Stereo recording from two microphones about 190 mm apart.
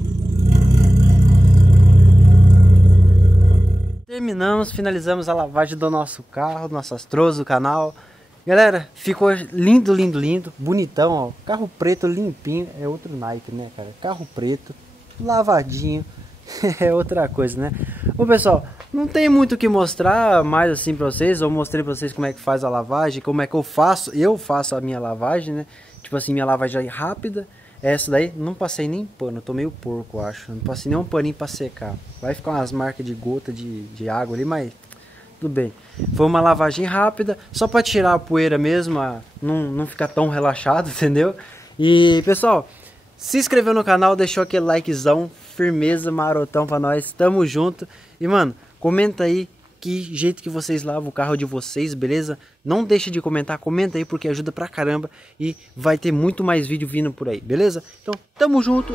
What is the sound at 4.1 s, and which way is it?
Speech, centre (ahead or behind).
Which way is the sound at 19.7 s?
5° left (ahead or behind).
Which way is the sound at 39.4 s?
10° left (ahead or behind).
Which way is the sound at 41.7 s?
25° left (ahead or behind).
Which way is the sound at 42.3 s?
5° left (ahead or behind).